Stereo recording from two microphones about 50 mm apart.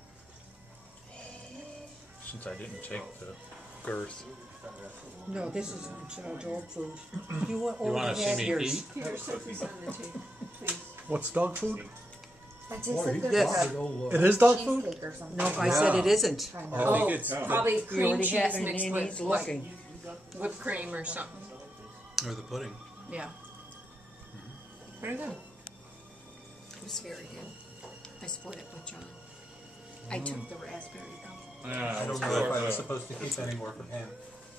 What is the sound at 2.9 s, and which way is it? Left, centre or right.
Speech, left.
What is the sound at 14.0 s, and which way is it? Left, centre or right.
Speech, right.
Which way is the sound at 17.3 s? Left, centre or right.
Right.